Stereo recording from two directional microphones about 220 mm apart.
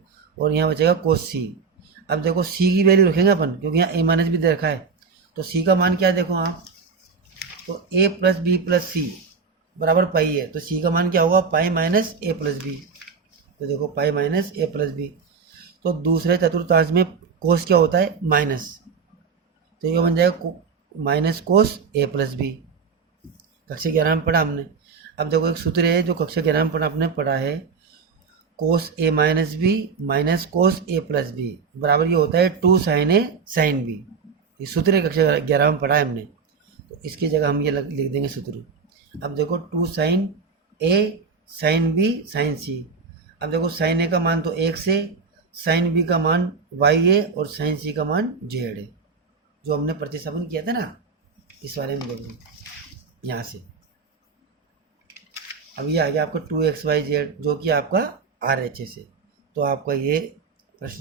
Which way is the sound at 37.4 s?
45° right (ahead or behind).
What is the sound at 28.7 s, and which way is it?
Speech, 45° right (ahead or behind).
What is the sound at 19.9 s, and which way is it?
Speech, 45° right (ahead or behind).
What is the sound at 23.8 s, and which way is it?
Speech, 40° right (ahead or behind).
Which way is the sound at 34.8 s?
45° right (ahead or behind).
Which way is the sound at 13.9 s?
45° right (ahead or behind).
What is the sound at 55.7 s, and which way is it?
Speech, 45° right (ahead or behind).